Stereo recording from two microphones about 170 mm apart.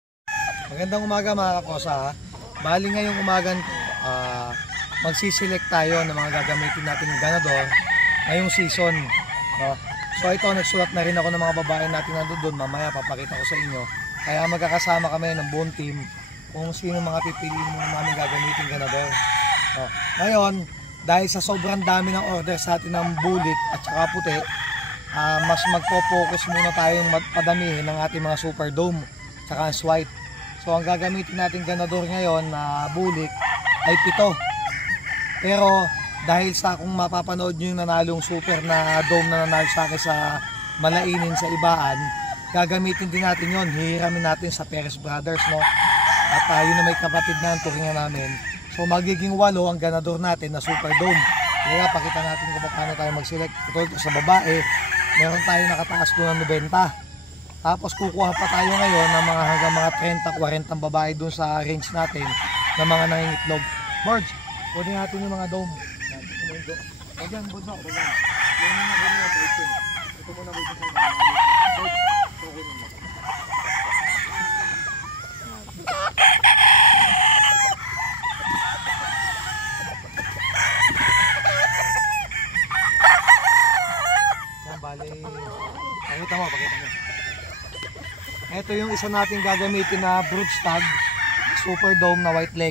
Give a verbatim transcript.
Magandang umaga mga kakosa. Bali ngayong umagan ko, uh, magsiselect tayo ng mga gagamitin natin ng ganador ngayong season. No? So ito, nagsulat na rin ako ng mga babae natin na doon. Mamaya papakita ko sa inyo. Kaya magkakasama kami ng buong team kung sino mga pipiliin mo namin gagamitin ganador. No? Ngayon, dahil sa sobrang dami ng order sa atin ng bulit at saka puti, uh, mas magpo-focus muna tayong padamihin ng ating mga super dome at saka swipe. So ang gagamitin natin ganador ngayon na uh, bulik ay pito. Pero dahil sa kung mapapanood nyo yung nanalong super na dome na nanalo sa akin sa Malainin sa Ibaan, gagamitin din natin yon, hihiramin natin sa Perez Brothers, no? At uh, yun na may kapatid na ang turingan namin. So magiging walo ang ganador natin na super dome. Kaya pakita natin kung paano tayo mag-select. Ito sa babae, meron tayo nakataas doon ng nobenta. Tapos kukuha pa tayo ngayon ng mga hanggang mga thirty to forty babae doon sa range natin ng mga nangingitlog. Borge, kunin natin yung mga dome. Yan, ito mo yung dome. O dyan, Borge na, Borge na. Yan yung mga dome na, ito muna Borge sa mga. Borge, ito kunin mo. Yan, bali. Pakita mo, pakita mo. Ito yung isa natin gagamitin na broodstag super dome na white leg.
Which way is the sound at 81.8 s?
55° right (ahead or behind).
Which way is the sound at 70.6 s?
10° right (ahead or behind).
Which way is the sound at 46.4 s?
35° left (ahead or behind).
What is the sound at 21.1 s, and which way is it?
Speech, 15° left (ahead or behind).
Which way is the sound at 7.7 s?
65° right (ahead or behind).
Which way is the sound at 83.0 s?
20° right (ahead or behind).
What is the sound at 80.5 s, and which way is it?
Chicken, 70° right (ahead or behind).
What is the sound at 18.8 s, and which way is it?
Speech, 85° left.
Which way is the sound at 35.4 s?
10° left (ahead or behind).